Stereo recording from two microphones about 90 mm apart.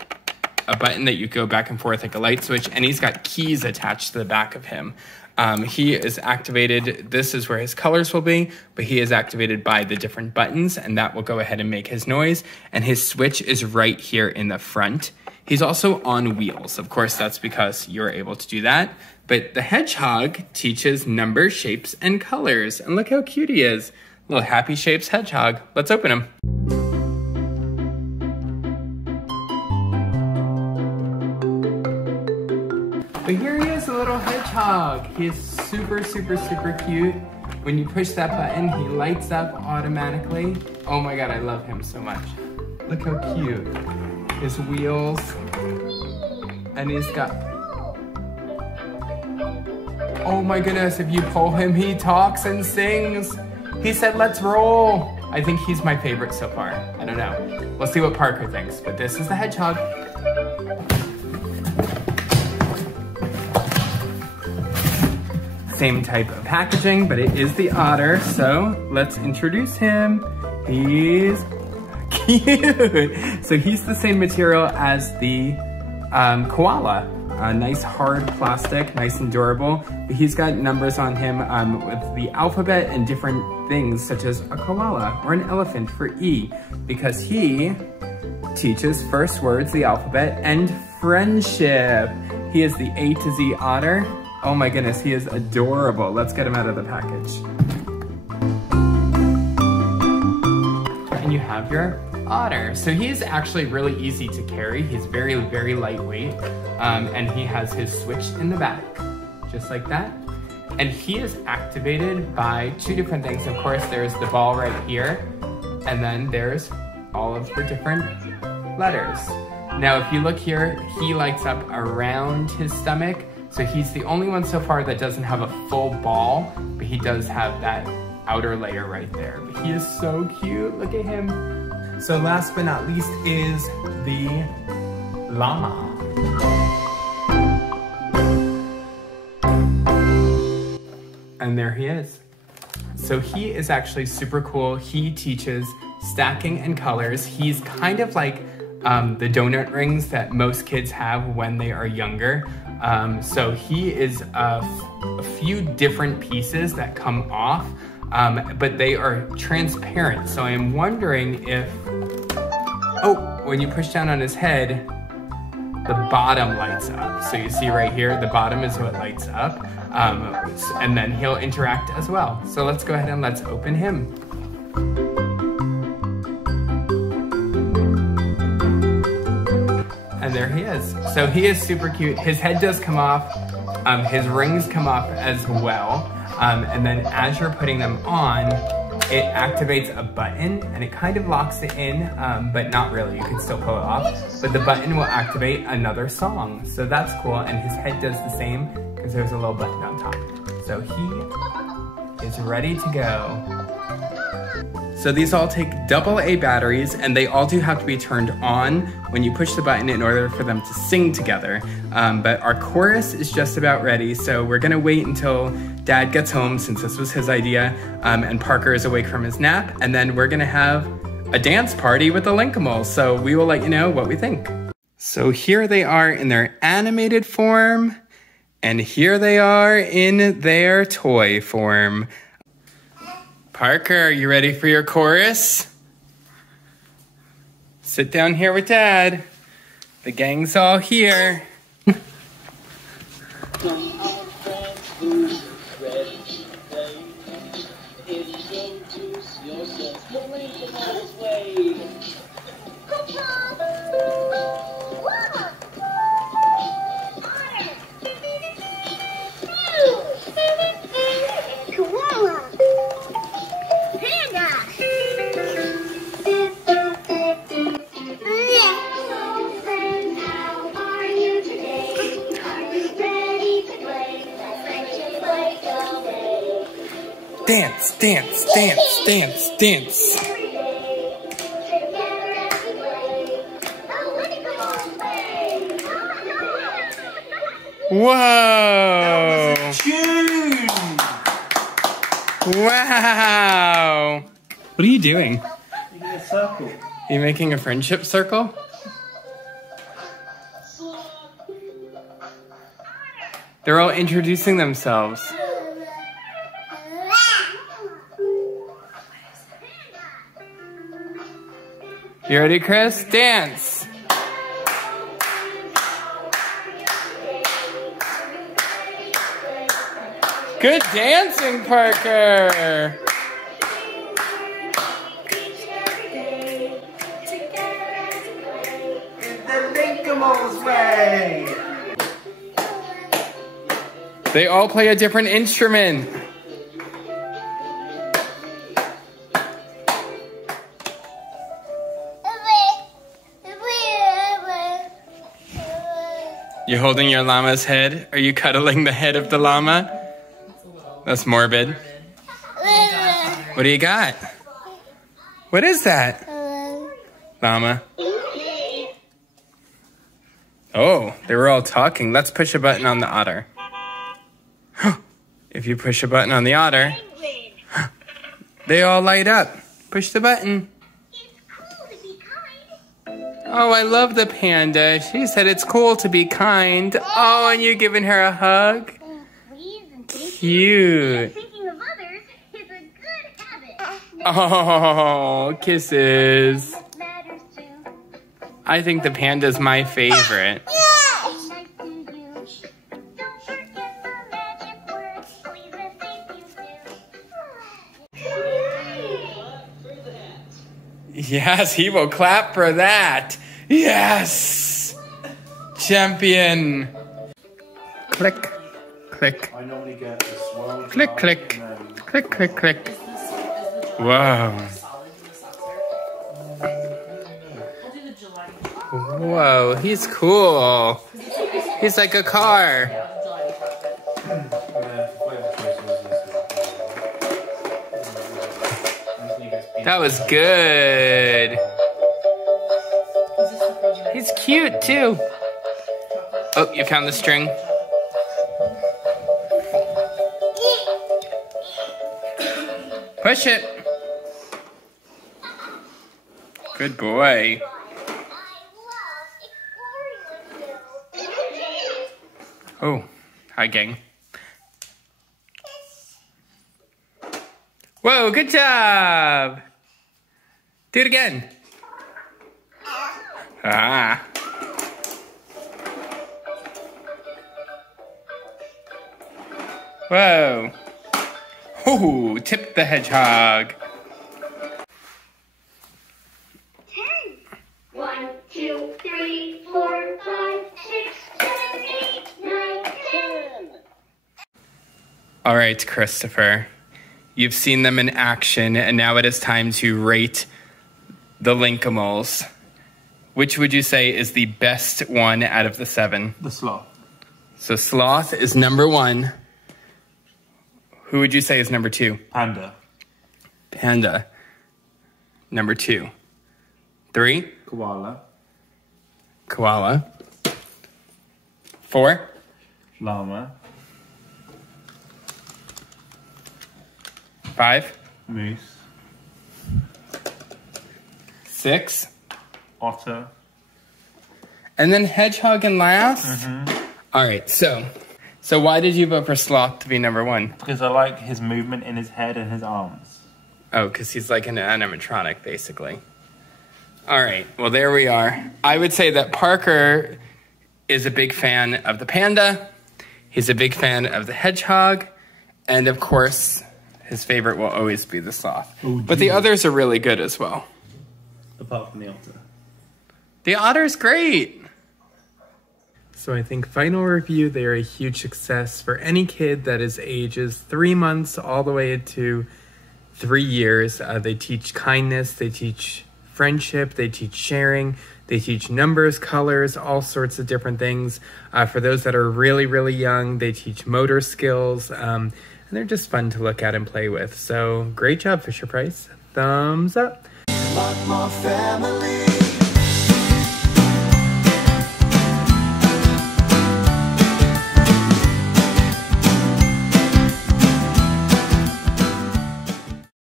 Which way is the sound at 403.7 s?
Centre (ahead or behind).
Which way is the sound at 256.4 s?
20° left (ahead or behind).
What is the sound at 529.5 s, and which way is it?
Speech, 50° left (ahead or behind).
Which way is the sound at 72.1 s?
25° right (ahead or behind).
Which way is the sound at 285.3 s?
15° right (ahead or behind).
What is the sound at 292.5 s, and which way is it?
Speech, 25° left (ahead or behind).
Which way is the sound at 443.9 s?
Centre (ahead or behind).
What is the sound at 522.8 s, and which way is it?
Speech, 10° right (ahead or behind).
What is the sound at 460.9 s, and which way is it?
Speech, 20° left (ahead or behind).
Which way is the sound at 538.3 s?
15° left (ahead or behind).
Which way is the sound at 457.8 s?
20° left (ahead or behind).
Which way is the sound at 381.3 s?
Centre (ahead or behind).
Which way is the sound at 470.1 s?
20° left (ahead or behind).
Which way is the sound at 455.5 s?
5° left (ahead or behind).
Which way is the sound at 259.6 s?
35° left (ahead or behind).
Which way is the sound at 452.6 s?
25° left (ahead or behind).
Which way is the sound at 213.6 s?
Centre (ahead or behind).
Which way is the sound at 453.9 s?
5° left (ahead or behind).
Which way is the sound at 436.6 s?
Centre (ahead or behind).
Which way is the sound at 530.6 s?
10° left (ahead or behind).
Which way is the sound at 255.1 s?
45° left (ahead or behind).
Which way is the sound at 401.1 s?
Centre (ahead or behind).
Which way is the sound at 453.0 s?
15° left (ahead or behind).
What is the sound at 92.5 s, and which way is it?
Speech, 20° right (ahead or behind).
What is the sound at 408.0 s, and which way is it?
Speech, 30° left (ahead or behind).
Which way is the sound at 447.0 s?
15° left (ahead or behind).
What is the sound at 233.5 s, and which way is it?
Speech, centre (ahead or behind).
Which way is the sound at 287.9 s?
10° left (ahead or behind).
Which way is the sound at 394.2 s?
Centre (ahead or behind).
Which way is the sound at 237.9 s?
10° right (ahead or behind).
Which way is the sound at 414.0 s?
15° left (ahead or behind).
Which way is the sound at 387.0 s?
15° left (ahead or behind).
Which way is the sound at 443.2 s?
20° left (ahead or behind).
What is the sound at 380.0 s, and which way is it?
A child's voice, 20° left (ahead or behind).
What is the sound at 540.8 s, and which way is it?
A man's voice, 15° left (ahead or behind).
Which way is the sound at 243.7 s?
30° left (ahead or behind).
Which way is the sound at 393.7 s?
15° right (ahead or behind).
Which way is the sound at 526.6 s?
85° left.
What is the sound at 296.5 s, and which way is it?
Speech, 35° left (ahead or behind).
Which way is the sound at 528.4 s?
65° left (ahead or behind).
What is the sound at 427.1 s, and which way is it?
Music, 20° right (ahead or behind).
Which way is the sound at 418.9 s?
35° left (ahead or behind).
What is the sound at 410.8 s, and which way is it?
A man's voice, 15° left (ahead or behind).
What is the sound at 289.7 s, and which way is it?
Clapping, centre (ahead or behind).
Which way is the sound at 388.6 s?
20° right (ahead or behind).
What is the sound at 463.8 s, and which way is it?
Bird, 20° left (ahead or behind).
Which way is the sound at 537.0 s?
20° left (ahead or behind).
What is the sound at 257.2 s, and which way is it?
Children playing, 90° left.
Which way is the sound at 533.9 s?
5° left (ahead or behind).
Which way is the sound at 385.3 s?
40° right (ahead or behind).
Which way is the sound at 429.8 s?
20° left (ahead or behind).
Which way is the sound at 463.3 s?
20° left (ahead or behind).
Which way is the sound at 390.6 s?
30° left (ahead or behind).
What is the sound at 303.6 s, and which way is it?
Speech, 15° left (ahead or behind).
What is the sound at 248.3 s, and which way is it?
Music, 5° left (ahead or behind).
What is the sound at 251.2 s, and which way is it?
Music, 10° left (ahead or behind).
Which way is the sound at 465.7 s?
5° left (ahead or behind).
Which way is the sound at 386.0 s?
20° right (ahead or behind).